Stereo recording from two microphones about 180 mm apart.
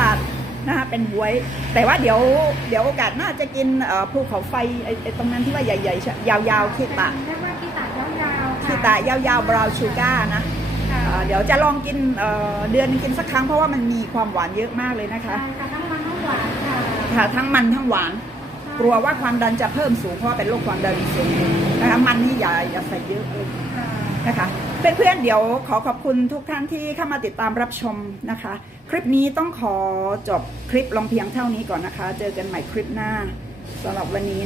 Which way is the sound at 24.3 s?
10° right (ahead or behind).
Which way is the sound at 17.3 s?
10° right (ahead or behind).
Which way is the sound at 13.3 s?
15° right (ahead or behind).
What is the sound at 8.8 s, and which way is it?
A woman's voice, 10° right (ahead or behind).